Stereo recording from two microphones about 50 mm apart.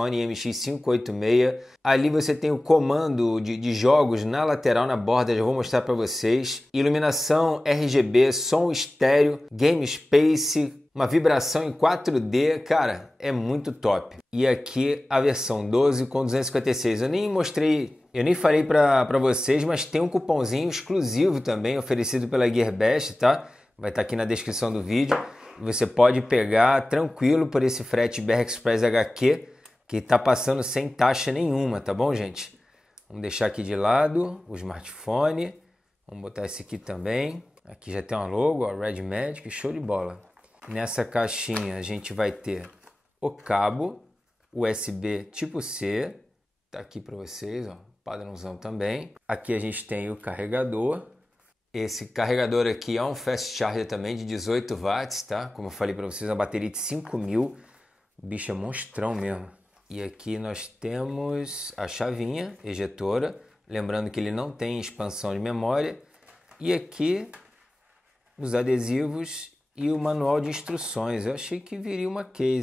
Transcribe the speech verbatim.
M X cinco oito seis. Ali você tem o comando de, de jogos na lateral, na borda, já vou mostrar para vocês. Iluminação R G B, som estéreo, Game Space, uma vibração em quatro D, cara, é muito top. E aqui a versão doze com duzentos e cinquenta e seis. Eu nem mostrei, eu nem falei para vocês, mas tem um cupomzinho exclusivo também, oferecido pela Gearbest, tá? Vai estar aqui na descrição do vídeo. Você pode pegar tranquilo por esse frete B R Express H Q, que está passando sem taxa nenhuma, tá bom, gente? Vamos deixar aqui de lado o smartphone. Vamos botar esse aqui também. Aqui já tem uma logo, ó, Red Magic, show de bola. Nessa caixinha a gente vai ter o cabo U S B tipo C. Tá aqui para vocês, ó, padrãozão também. Aqui a gente tem o carregador. Esse carregador aqui é um fast charger também de dezoito watts, tá? Como eu falei para vocês, uma bateria de cinco mil. O bicho é monstrão mesmo. E aqui nós temos a chavinha ejetora, lembrando que ele não tem expansão de memória. E aqui os adesivos e o manual de instruções. Eu achei que viria uma case.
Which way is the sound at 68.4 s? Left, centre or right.
Centre.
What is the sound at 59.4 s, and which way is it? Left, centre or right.
Speech, centre.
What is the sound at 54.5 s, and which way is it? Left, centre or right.
Speech, centre.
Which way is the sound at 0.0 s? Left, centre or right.
Centre.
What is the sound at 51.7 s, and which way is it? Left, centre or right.
Speech, centre.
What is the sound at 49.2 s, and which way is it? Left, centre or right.
Speech, right.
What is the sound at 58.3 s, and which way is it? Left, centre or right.
Speech, right.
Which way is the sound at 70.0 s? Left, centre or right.
Centre.